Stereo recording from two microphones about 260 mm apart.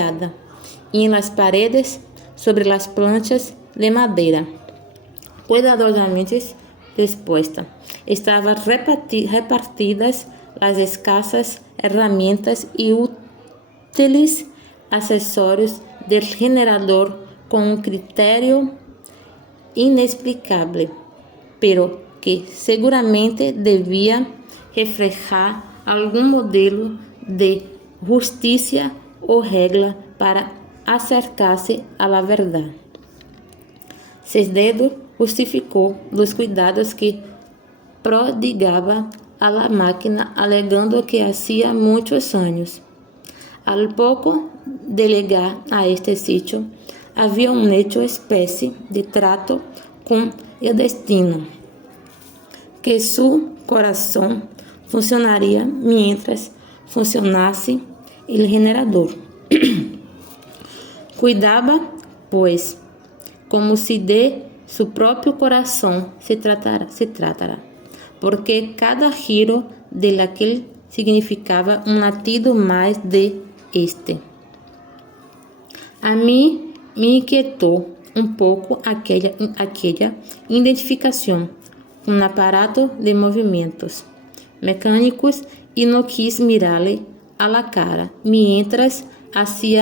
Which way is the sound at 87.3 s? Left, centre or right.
Left.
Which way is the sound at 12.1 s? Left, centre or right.
Centre.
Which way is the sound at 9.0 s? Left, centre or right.
Left.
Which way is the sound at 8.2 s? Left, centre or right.
Left.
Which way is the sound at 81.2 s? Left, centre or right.
Left.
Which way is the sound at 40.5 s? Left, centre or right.
Left.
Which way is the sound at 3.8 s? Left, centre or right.
Left.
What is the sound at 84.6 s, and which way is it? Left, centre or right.
Speech, left.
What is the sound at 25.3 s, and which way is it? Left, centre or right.
A woman's voice, left.